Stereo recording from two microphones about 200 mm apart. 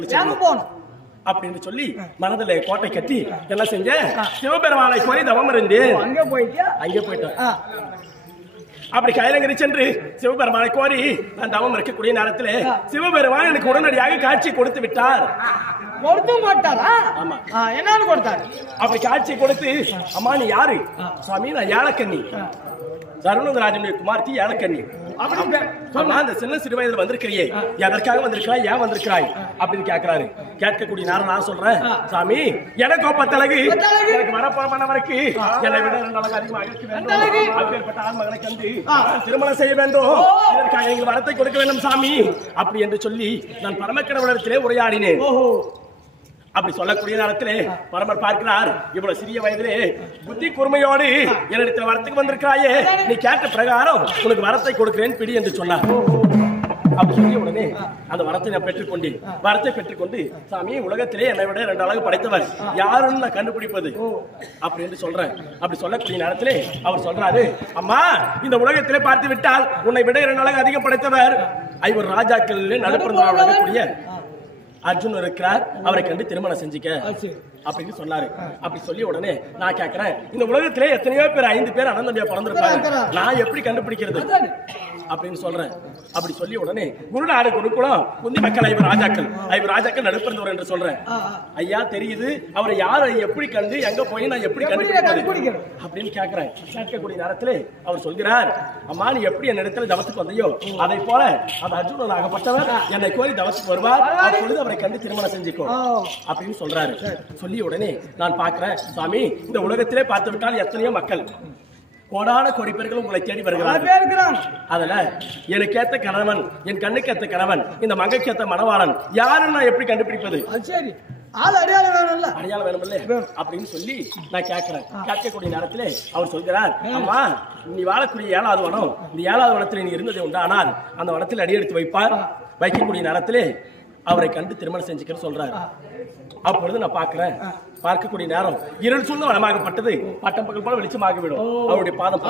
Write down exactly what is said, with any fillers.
அப்படின்னு சொல்லி மனதில் கோட்டை கட்டி என்ன செஞ்சேன், சிவபெருமானை கோரி தவம் இருந்தேன். அங்கே போயிட்டு அங்கே போயிட்டேன். அப்படி கைலங்கிரி சென்று சிவபெருமானை கோரி நான் தவம் இருக்கக்கூடிய நேரத்தில் சிவபெருமான் எனக்கு உடனடியாக காட்சி கொடுத்து விட்டார். கொடுத்து மாட்டாரா? ஆமா. என்னன்னு கொடுத்தாரு? அப்படி காட்சி கொடுத்து, அம்மா நீ யாரு? சுவாமி நான் ஏலக்கண்ணி, சரவணராஜனுடைய குமார்த்தி ஏலக்கண்ணி. அந்த சின்ன சிறு வயதுல வந்திருக்கிறியே, எதற்காக வந்திருக்கிறாய், ஏன் வந்திருக்கிறாய் அப்படின்னு கேட்கிறாரு. கேட்கக்கூடிய நேரம் நான் சொல்றேன், சாமி எனக்கு ஒப்பத்தழகு, எனக்கு வரப்போறவருக்கு என்னை விட ரெண்டு அழகு அதிகமாக இருக்க வேண்டும். அப்பேற்பட்ட ஆண்மகனை கண்டு திருமணம் செய்ய வேண்டும், இதற்காக எங்கள் வரத்தை கொடுக்க வேண்டும் சாமி அப்படி என்று சொல்லி நான் பரமக்கடவுளத்திலே உரையாடினேன். அப்படி சொல்லக்கூடிய நேரத்திலே பரமர் பார்க்கிறார், இவ்வளவு சிறிய வயதிலே புத்தி கூர்மையோடு என்னிடத்தில் வரத்துக்கு வந்திருக்கிறாயே, நீ கேட்ட பிரகாரம் உனக்கு வரத்தை கொடுக்கிறேன் பிடி என்று சொன்னார். அப்படி சொல்லிய உடனே அந்த வரத்தை நான் பெற்றுக்கொண்டு வரத்தை பெற்றுக்கொண்டு, சாமி உலகத்திலே என்னை விட ரெண்டு அழகு படைத்தவர் யாருன்னு நான் கண்டுபிடிப்பது அப்படி என்று சொல்றேன். அப்படி சொல்லக்கூடிய நேரத்திலே அவர் சொல்றாரு, அம்மா இந்த உலகத்திலே பார்த்து விட்டால் உன்னை விட ரெண்டு அழகு அதிகம் படைத்தவர் ஐவர் ராஜாக்கள் நடுப்புறக்கூடிய அர்ஜுன் இருக்கிறார், அவரை கண்டு திருமணம் செஞ்சுக்க அப்படின்னு சொன்னாரு. அப்படி சொல்லி உடனே நான் கேட்கிறேன், இந்த உலகத்திலே எத்தனையோ பேர் ஐந்து பேர் அனந்தம்பியா பிறந்திருப்பாங்க, நான் எப்படி கண்டுபிடிக்கிறது அப்படின்னு சொல்றேன். அப்படி சொல்லி உடனே குருநாடு குருகுலம் குந்தி மக்கள் ஐவர் ராஜாக்கள் ஐவர் ராஜாக்கள் நடுப்பிறந்தவர் என்று சொல்றேன். ஐயா தெரியுது, அவரை யாரை எப்படி கண்டு எங்க போய் நான் எப்படி கண்டுபிடிக்கிறது அப்படின்னு கேட்கிறேன். கேட்கக்கூடிய நேரத்திலே அவர் சொல்கிறார், அம்மா நீ எப்படி என் இடத்துல தவத்துக்கு வந்தையோ அதை போல அந்த அர்ஜுனன் ஆகப்பட்டவர் என்னை கோரி தவத்துக்கு வருவார், அப்பொழுது அவரை கண்டு திருமணம் செஞ்சுக்கோ அப்படின்னு சொல்றாரு. சொல்லி உடனே நான் பார்க்கிறேன், சாமி இந்த உலகத்திலே பார்த்து விட்டால் எத்தனையோ மக்கள் கோடான கோடி பேர்கள் உங்களை தேடி வருகிறார்கள். அதுல எனக்கு ஏத்த கணவன், என் கண்ணுக்கு ஏத்த கணவன், இந்த மங்கைக்கு ஏத்த மணவாளன் யாருன்னு நான் எப்படி கண்டுபிடிப்பது? சரி அடையாளம் வேணும்ல, அடையாளம் வேணும்ல அப்படின்னு சொல்லி நான் கேட்கிறேன். கேட்கக்கூடிய நேரத்திலே அவர் சொல்கிறார், அம்மா நீ வாழக்கூடிய ஏழாவது வனம், இந்த ஏழாவது வனத்தில் நீ இருந்தது உண்டு, ஆனால் அந்த வனத்தில் அடியெடுத்து வைப்பார், வைக்கக்கூடிய நேரத்திலே அவரை கண்டு திருமணம் செஞ்சுக்கிற சொல்றாரு. அப்பொழுது நான் பார்க்கிறேன், பார்க்கக்கூடிய நேரம் இருள் சூழ்ந்த வனமாகப்பட்டது, பட்டம் பகல் போல வெளிச்சமாகிவிடும் அவருடைய பாதம்.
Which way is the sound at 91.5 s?
Centre (ahead or behind).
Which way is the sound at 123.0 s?
10° right (ahead or behind).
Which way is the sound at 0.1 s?
15° right (ahead or behind).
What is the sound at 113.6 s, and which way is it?
Speech, 10° right (ahead or behind).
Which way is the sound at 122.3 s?
5° left (ahead or behind).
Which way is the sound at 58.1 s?
5° left (ahead or behind).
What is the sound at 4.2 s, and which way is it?
A man's voice, centre (ahead or behind).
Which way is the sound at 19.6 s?
10° right (ahead or behind).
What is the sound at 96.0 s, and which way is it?
A man's voice, 10° right (ahead or behind).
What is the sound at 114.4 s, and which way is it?
A man's voice, 5° left (ahead or behind).